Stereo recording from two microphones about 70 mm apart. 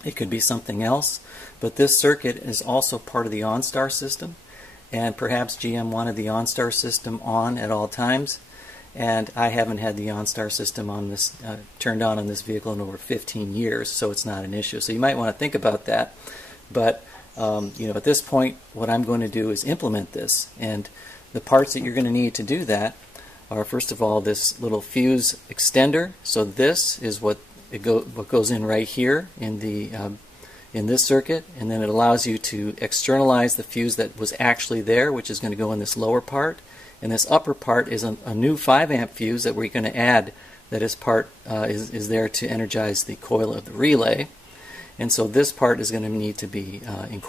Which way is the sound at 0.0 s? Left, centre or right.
Left.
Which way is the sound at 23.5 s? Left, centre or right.
Left.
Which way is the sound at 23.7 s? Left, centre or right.
Centre.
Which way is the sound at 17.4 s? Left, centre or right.
Left.